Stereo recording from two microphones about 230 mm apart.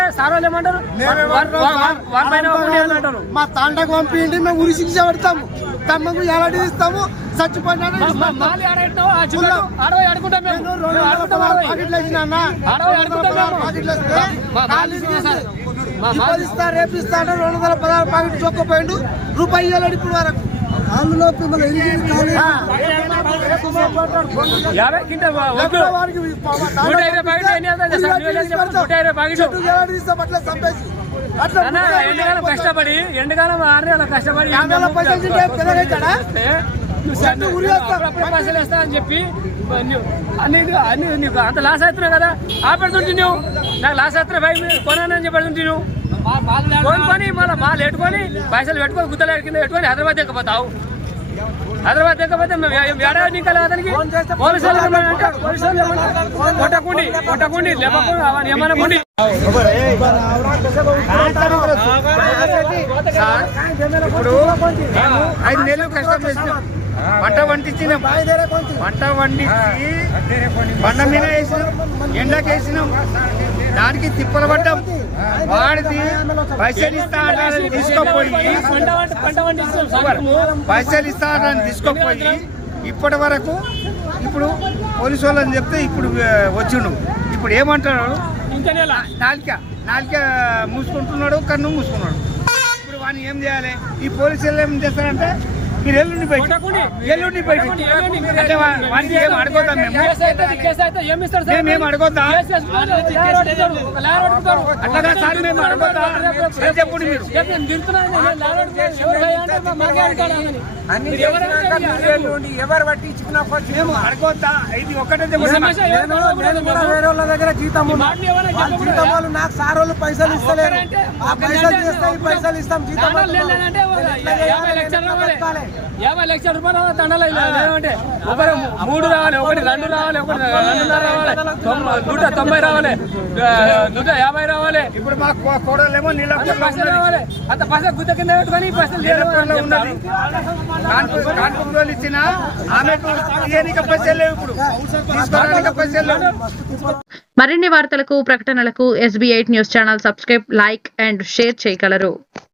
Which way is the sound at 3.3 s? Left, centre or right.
Centre.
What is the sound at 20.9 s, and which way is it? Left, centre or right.
Speech, centre.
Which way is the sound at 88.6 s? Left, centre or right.
Right.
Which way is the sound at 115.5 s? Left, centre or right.
Right.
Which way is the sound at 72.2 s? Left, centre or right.
Centre.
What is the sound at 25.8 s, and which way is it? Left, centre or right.
Speech, centre.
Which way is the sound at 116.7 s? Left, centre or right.
Centre.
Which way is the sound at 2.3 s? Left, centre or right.
Centre.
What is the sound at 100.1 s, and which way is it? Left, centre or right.
Speech, right.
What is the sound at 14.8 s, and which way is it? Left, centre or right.
A man's voice, right.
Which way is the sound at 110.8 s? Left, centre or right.
Centre.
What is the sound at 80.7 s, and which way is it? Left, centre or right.
Speech, centre.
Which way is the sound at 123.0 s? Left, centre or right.
Right.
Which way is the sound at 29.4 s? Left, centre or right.
Centre.